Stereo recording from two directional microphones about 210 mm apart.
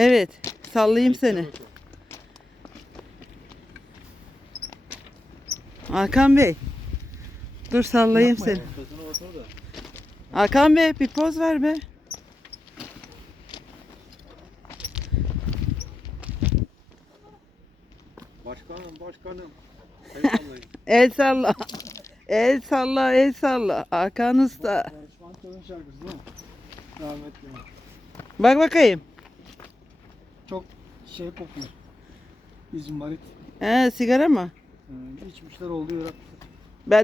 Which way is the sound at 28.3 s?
Centre (ahead or behind).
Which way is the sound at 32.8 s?
25° right (ahead or behind).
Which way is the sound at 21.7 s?
15° left (ahead or behind).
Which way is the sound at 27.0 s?
20° right (ahead or behind).